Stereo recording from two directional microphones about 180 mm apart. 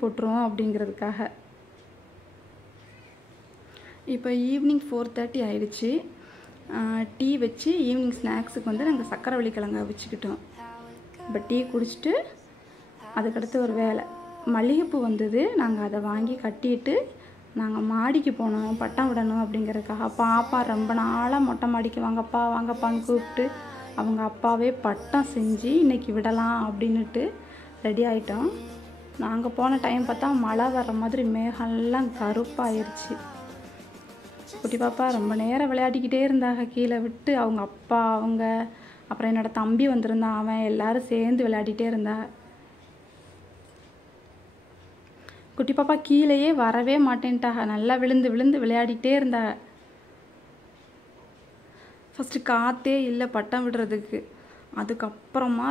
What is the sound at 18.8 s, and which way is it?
A woman's voice, 15° left (ahead or behind).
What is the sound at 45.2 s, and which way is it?
A woman's voice, 10° left (ahead or behind).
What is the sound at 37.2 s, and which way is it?
A woman's voice, 5° left (ahead or behind).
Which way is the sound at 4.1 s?
5° left (ahead or behind).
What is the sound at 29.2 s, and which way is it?
A woman's voice, centre (ahead or behind).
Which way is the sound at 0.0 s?
10° left (ahead or behind).